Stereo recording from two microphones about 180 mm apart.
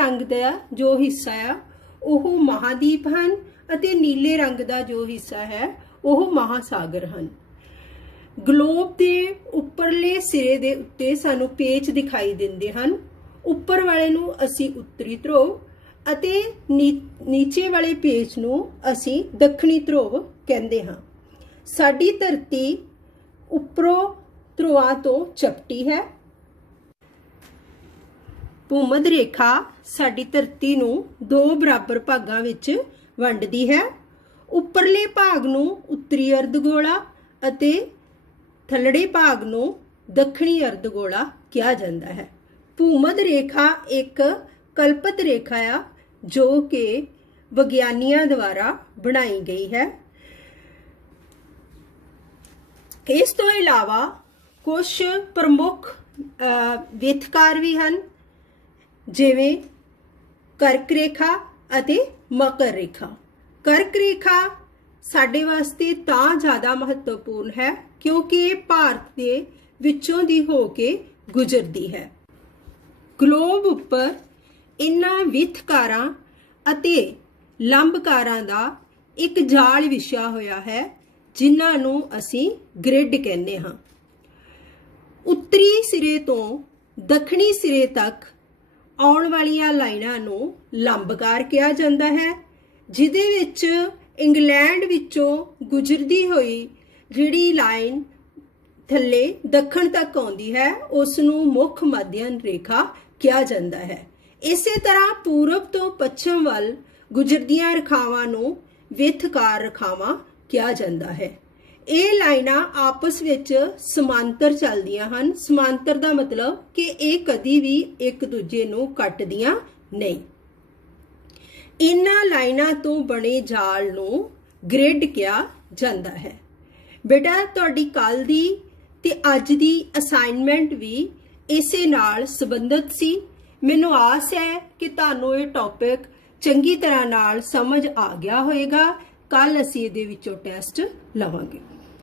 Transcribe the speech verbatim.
रंग का जो हिस्सा है वह महाद्वीप हैं अते नीले रंग का जो हिस्सा है वह महासागर हैं। ग्लोब के उपरले सिरे दे उत्ते सानू पेच दिखाई देंदे हन। उपर वाले नू असी उत्तरी ध्रुव अते नी, नीचे वाले पेच नू असी दक्षिणी ध्रुव कहंदे हां। साडी धरती उपरों ध्रुवां तो चपटी है। भूमध रेखा साडी धरती नू दो बराबर भागां विच वंडदी है। उपरले भाग नू उत्तरी अर्धगोला अते थलड़े भाग नू दक्षिणी अर्धगोला कहा जाता है। भूमध रेखा एक कल्पित रेखा है जो कि विज्ञानियों द्वारा बनाई गई है। इस तो इलावा कुछ प्रमुख वित्तकार भी हैं जिवें कर्क रेखा अते मकर रेखा। कर्क रेखा साडे वास्ते तां ज़्यादा महत्वपूर्ण है क्योंकि भारत के विचों दी हो के गुजरती है। ग्लोब उपर इन्हां वित्तकारां अते लंबकारां दा एक जाल विछा होया है जिन्हां नूं असीं ग्रिड कहने हां। उत्तरी सिरे तो दक्षिणी सिरे तक आउण वालियां लाइनां नूं लंबकार कहा जाता है, जिहदे विच इंग्लैंड विचों गुजरदी हुई जिहड़ी लाइन थल्ले दक्षिण तक आउंदी है उस नूं मुख मध्यम रेखा कहा जाता है। इसे तरह पूरब तो पश्चिम वल गुजरदियां रेखावां नूं वित्तकार रेखावां कहा जाता है। ये लाइनां आपस विच समांतर चलदियां हन। समांतर दा मतलब कि ये कदी भी एक दूजे नूं कटदियां नहीं। इन्हां लाइनां तो बने जाल नूं ग्रिड कहा जाता है। बेटा तुहाडी कल दी ते अज दी असाइनमेंट भी इसे नाल संबंधित सी। मैनूं आस है कि तुहानूं ये टॉपिक चंगी तरह नाल समझ आ गया होएगा। कल असीं इहदे विचों टेस्ट लवांगे।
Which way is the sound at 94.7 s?
55° left (ahead or behind).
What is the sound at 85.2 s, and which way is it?
A woman's voice, 55° left (ahead or behind).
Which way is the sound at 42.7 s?
55° left (ahead or behind).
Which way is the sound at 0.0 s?
35° left (ahead or behind).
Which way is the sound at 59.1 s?
50° left (ahead or behind).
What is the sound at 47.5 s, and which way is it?
A woman's voice, 50° left (ahead or behind).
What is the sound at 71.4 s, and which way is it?
Speech, 55° left (ahead or behind).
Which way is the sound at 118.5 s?
50° left (ahead or behind).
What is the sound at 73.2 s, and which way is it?
A woman's voice, 50° left (ahead or behind).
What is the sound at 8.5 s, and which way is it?
A woman's voice, 40° left (ahead or behind).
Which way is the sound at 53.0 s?
50° left (ahead or behind).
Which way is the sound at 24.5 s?
25° left (ahead or behind).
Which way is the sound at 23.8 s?
30° left (ahead or behind).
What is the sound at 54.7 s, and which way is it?
A woman's voice, 30° left (ahead or behind).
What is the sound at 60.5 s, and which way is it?
A woman's voice, 55° left (ahead or behind).